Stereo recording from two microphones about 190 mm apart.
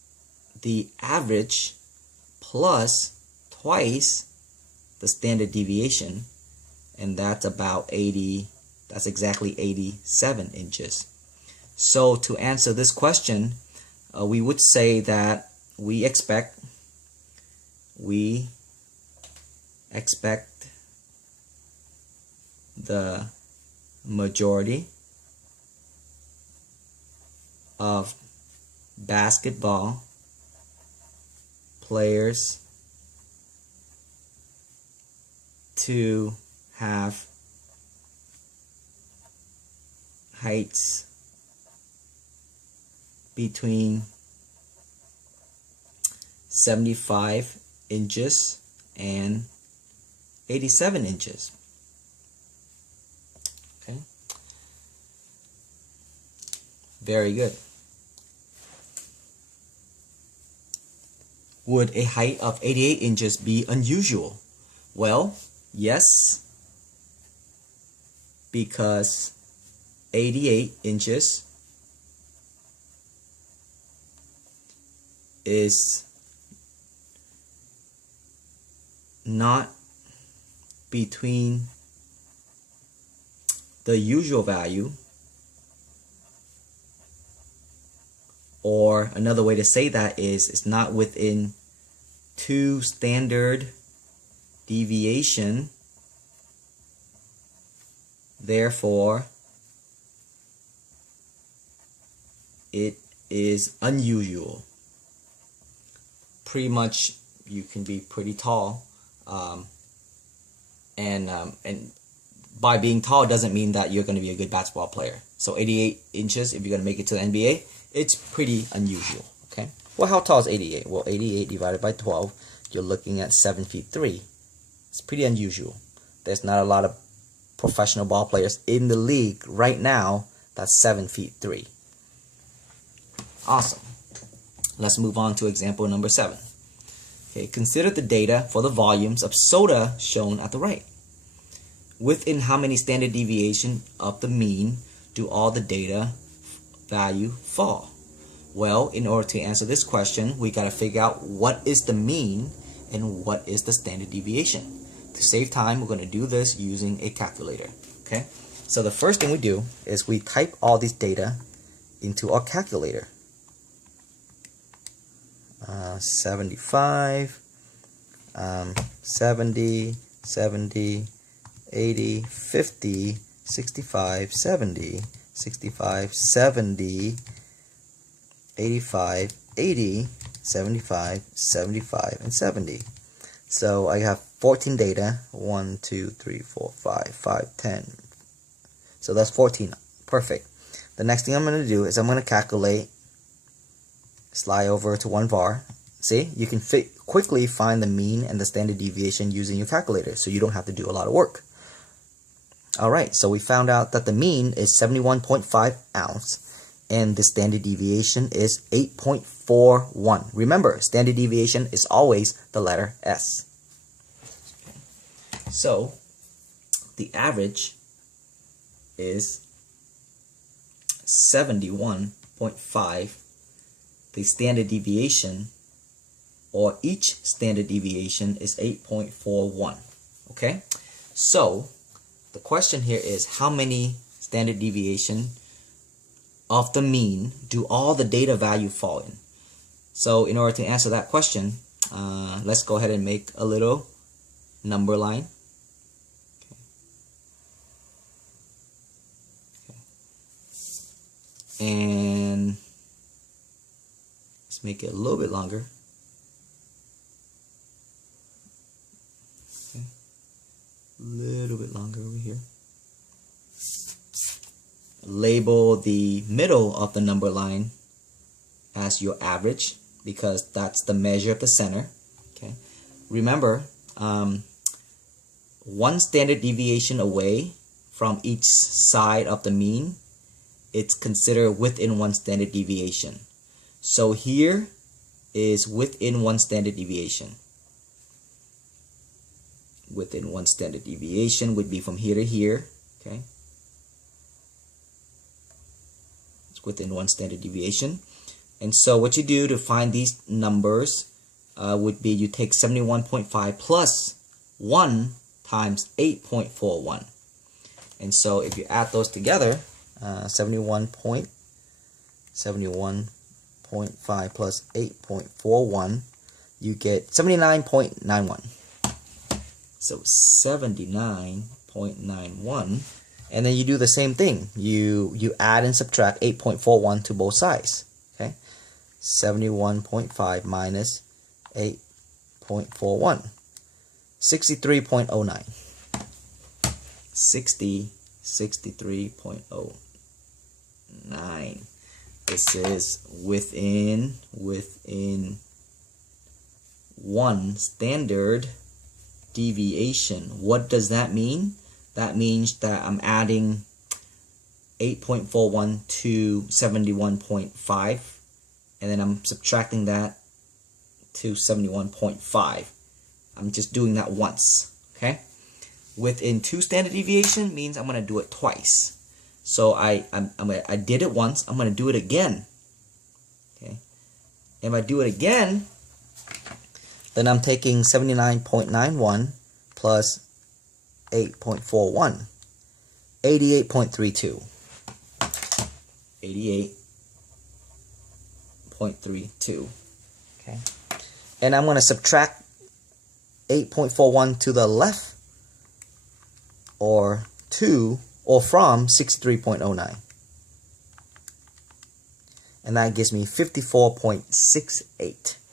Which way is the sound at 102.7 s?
40° right (ahead or behind).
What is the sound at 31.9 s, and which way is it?
Speech, 40° right (ahead or behind).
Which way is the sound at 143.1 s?
35° right (ahead or behind).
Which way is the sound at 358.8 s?
35° right (ahead or behind).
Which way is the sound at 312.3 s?
20° right (ahead or behind).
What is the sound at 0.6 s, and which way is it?
Speech, 35° right (ahead or behind).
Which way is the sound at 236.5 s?
30° right (ahead or behind).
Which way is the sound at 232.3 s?
25° right (ahead or behind).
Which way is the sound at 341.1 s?
35° right (ahead or behind).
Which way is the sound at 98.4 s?
40° right (ahead or behind).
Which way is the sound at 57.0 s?
30° right (ahead or behind).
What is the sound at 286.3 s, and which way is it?
Speech, 35° right (ahead or behind).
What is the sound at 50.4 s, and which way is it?
Speech, 35° right (ahead or behind).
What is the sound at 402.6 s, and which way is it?
Speech, 20° right (ahead or behind).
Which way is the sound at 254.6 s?
30° right (ahead or behind).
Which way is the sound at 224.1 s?
35° right (ahead or behind).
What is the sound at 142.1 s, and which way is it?
Speech, 35° right (ahead or behind).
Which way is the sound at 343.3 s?
35° right (ahead or behind).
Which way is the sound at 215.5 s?
40° right (ahead or behind).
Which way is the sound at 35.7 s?
40° right (ahead or behind).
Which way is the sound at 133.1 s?
25° right (ahead or behind).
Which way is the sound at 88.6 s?
40° right (ahead or behind).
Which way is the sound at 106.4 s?
35° right (ahead or behind).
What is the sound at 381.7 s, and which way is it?
Speech, 20° right (ahead or behind).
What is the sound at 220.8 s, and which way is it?
Speech, 40° right (ahead or behind).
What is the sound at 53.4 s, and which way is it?
Computer keyboard, 40° right (ahead or behind).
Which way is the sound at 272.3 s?
35° right (ahead or behind).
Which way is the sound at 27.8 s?
40° right (ahead or behind).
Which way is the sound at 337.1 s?
35° right (ahead or behind).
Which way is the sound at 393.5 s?
20° right (ahead or behind).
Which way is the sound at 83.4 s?
40° right (ahead or behind).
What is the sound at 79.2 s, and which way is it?
Speech, 40° right (ahead or behind).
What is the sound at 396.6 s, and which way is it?
Speech, 20° right (ahead or behind).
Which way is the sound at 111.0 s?
30° right (ahead or behind).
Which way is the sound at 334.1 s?
20° right (ahead or behind).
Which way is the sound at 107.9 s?
25° right (ahead or behind).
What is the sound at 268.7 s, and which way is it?
Speech, 30° right (ahead or behind).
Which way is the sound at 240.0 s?
30° right (ahead or behind).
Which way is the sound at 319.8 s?
35° right (ahead or behind).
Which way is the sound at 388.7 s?
35° right (ahead or behind).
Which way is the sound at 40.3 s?
35° right (ahead or behind).